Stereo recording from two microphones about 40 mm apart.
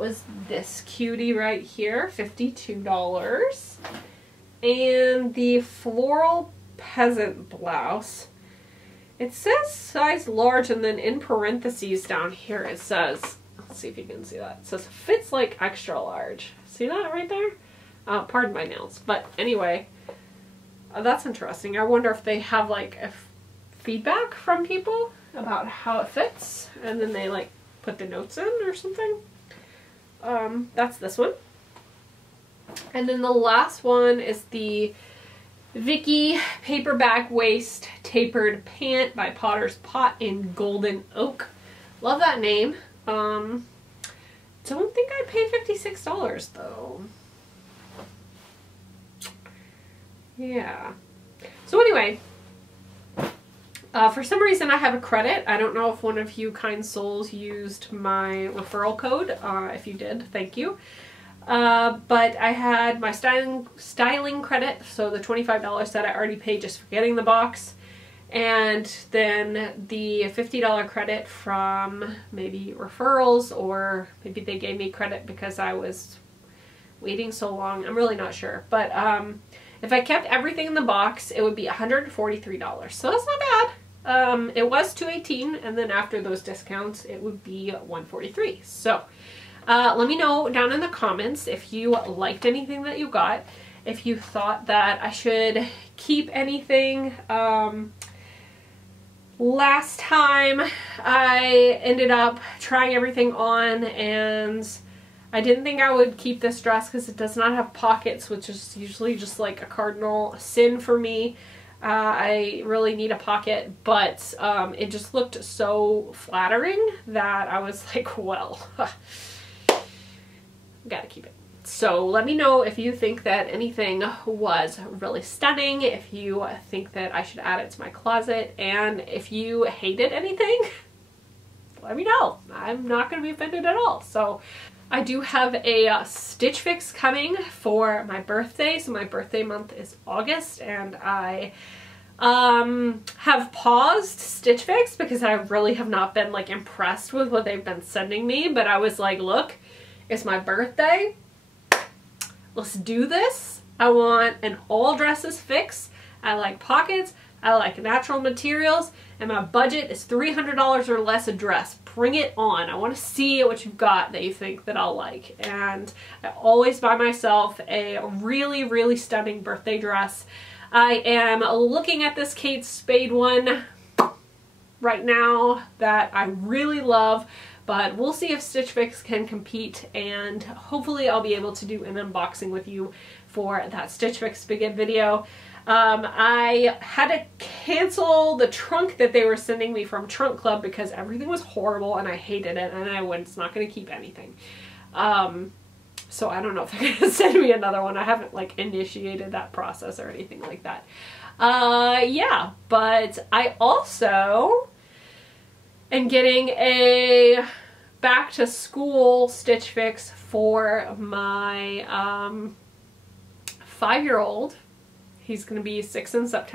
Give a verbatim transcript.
was this cutie right here, fifty-two dollars. And the floral peasant blouse. It says size large, and then in parentheses down here it says, let's see if you can see that. It says fits like extra large. See that right there? Uh, pardon my nails. But anyway, uh, that's interesting. I wonder if they have like a f feedback from people about how it fits, and then they like put the notes in or something. Um, that's this one. And then the last one is the Vicky paperback waist tapered pant by Potter's Pot in Golden Oak. Love that name. Um, don't think I paid fifty-six dollars though. Yeah. So anyway, uh, for some reason I have a credit. I don't know if one of you kind souls used my referral code. Uh, if you did, thank you. Uh, but I had my styling styling credit, so the twenty-five dollars that I already paid just for getting the box, and then the fifty dollar credit from maybe referrals, or maybe they gave me credit because I was waiting so long. I'm really not sure. But um, if I kept everything in the box, it would be one hundred forty-three dollars. So that's not bad. Um, it was two eighteen, and then after those discounts, it would be one forty-three. So uh, let me know down in the comments if you liked anything that you got, if you thought that I should keep anything. Um, last time I ended up trying everything on, and I didn't think I would keep this dress because it does not have pockets, which is usually just like a cardinal sin for me. Uh, I really need a pocket, but um, it just looked so flattering that I was like, well, gotta keep it. So let me know if you think that anything was really stunning, if you think that I should add it to my closet, and if you hated anything, let me know. I'm not going to be offended at all. So I do have a uh, Stitch Fix coming for my birthday. So my birthday month is August, and I um, have paused Stitch Fix because I really have not been like impressed with what they've been sending me. But I was like, look, it's my birthday. Let's do this. I want an all dresses fix. I like pockets. I like natural materials, and my budget is three hundred dollars or less a dress. Bring it on. I want to see what you've got that you think that I'll like. And I always buy myself a really, really stunning birthday dress. I am looking at this Kate Spade one right now that I really love, but we'll see if Stitch Fix can compete, and hopefully I'll be able to do an unboxing with you for that Stitch Fix Spigot video. Um, I had to cancel the trunk that they were sending me from Trunk Club because everything was horrible and I hated it, and I was not going to keep anything. Um, so I don't know if they're going to send me another one. I haven't like initiated that process or anything like that. Uh, yeah, but I also am getting a back to school Stitch Fix for my um, five-year-old. He's going to be six in September.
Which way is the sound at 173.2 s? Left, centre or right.
Centre.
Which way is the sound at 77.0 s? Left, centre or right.
Centre.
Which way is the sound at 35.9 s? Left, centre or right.
Centre.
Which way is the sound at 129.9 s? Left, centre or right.
Centre.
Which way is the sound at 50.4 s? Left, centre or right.
Centre.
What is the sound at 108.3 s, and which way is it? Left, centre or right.
Speech, centre.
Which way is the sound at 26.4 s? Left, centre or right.
Centre.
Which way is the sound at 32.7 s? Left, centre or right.
Centre.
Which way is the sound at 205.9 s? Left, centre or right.
Centre.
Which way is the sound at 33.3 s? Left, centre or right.
Centre.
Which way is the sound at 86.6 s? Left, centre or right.
Centre.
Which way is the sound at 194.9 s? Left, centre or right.
Centre.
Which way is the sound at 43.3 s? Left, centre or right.
Centre.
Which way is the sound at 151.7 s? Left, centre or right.
Centre.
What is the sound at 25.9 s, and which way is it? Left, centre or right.
Speech, left.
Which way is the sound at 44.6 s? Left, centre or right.
Centre.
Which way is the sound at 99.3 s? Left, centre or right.
Centre.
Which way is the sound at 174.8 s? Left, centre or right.
Centre.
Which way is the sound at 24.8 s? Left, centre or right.
Left.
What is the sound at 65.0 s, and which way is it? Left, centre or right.
Speech, centre.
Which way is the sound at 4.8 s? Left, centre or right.
Centre.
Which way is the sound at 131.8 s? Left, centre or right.
Centre.